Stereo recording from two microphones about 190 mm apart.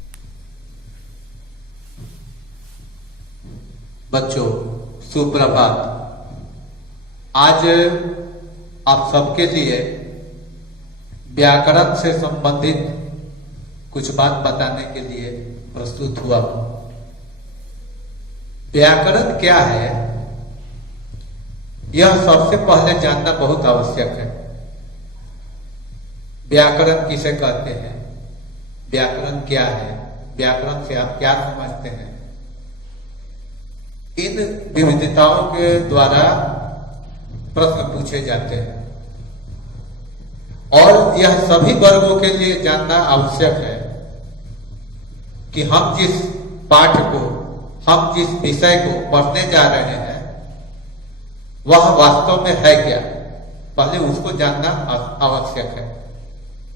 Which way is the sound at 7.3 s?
55° left (ahead or behind).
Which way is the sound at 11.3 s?
55° left (ahead or behind).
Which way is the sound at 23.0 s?
55° left (ahead or behind).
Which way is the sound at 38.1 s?
60° left (ahead or behind).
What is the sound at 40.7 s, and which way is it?
A man's voice, 55° left (ahead or behind).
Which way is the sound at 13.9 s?
55° left (ahead or behind).